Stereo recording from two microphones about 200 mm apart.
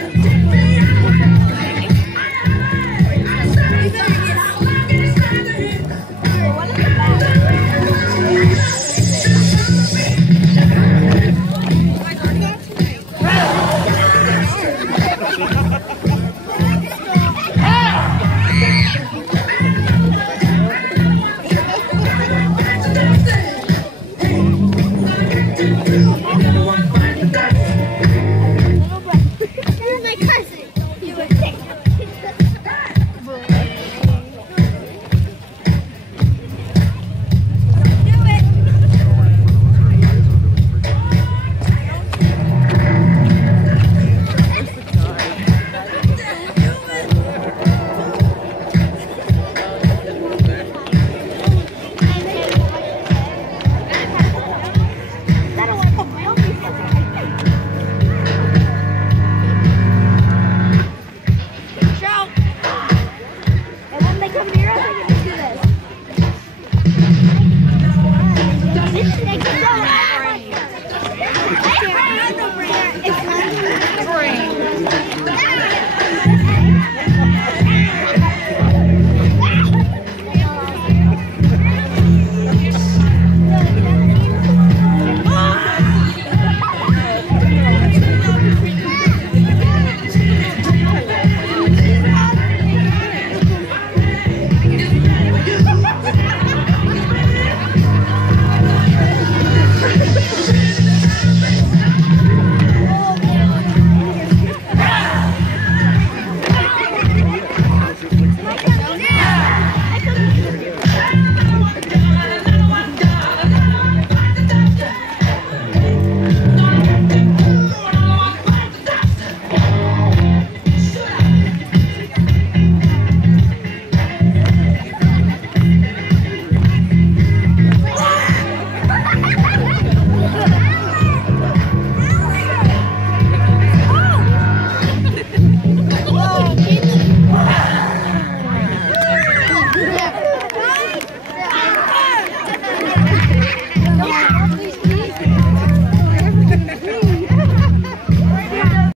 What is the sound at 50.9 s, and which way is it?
Music, 45° right (ahead or behind).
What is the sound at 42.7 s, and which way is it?
Music, 50° right (ahead or behind).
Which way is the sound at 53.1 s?
45° right (ahead or behind).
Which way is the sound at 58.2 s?
45° right (ahead or behind).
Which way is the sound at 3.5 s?
50° right (ahead or behind).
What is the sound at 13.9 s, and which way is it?
Music, 45° left (ahead or behind).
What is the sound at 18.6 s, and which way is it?
Music, 50° right (ahead or behind).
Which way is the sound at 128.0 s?
50° left (ahead or behind).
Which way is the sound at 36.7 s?
45° right (ahead or behind).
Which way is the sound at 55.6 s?
40° right (ahead or behind).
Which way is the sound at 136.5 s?
45° right (ahead or behind).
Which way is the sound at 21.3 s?
50° right (ahead or behind).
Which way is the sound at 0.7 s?
55° right (ahead or behind).